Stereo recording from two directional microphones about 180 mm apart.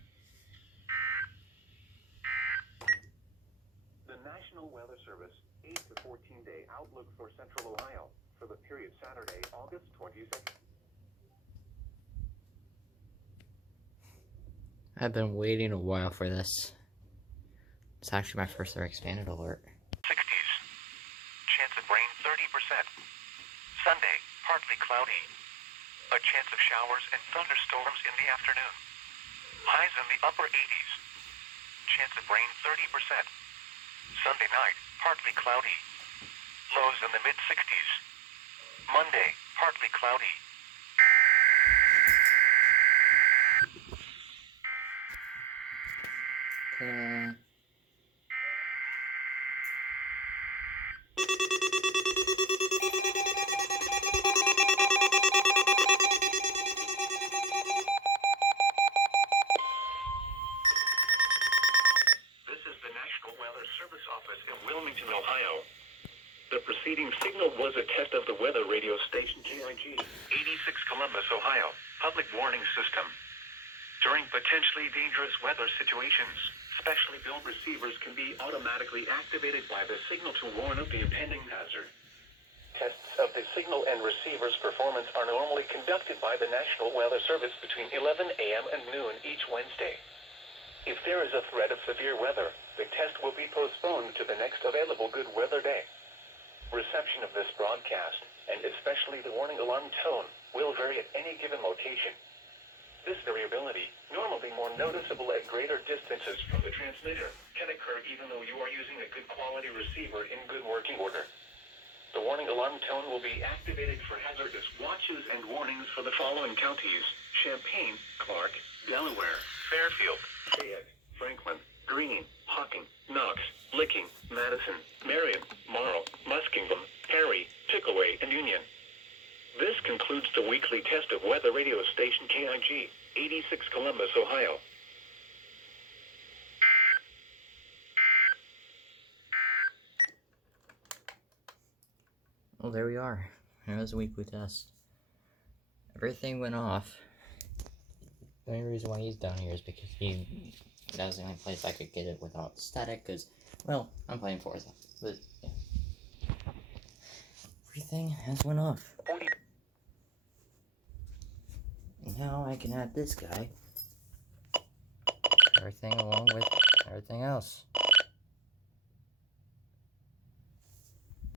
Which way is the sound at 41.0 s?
45° right (ahead or behind).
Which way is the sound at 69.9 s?
Centre (ahead or behind).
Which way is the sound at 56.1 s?
45° right (ahead or behind).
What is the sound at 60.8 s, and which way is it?
Alarm clock, 10° right (ahead or behind).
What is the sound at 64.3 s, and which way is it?
Radio, 25° right (ahead or behind).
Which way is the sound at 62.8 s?
Centre (ahead or behind).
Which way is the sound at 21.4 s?
45° right (ahead or behind).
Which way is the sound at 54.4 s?
5° left (ahead or behind).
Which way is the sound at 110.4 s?
10° right (ahead or behind).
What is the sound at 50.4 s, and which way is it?
Alarm, 5° right (ahead or behind).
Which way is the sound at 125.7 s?
35° right (ahead or behind).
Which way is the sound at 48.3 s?
5° right (ahead or behind).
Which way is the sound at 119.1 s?
5° right (ahead or behind).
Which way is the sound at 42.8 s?
50° right (ahead or behind).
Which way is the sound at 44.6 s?
10° right (ahead or behind).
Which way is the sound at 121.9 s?
20° right (ahead or behind).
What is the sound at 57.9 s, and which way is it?
Telephone dialing, 15° right (ahead or behind).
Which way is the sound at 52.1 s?
20° left (ahead or behind).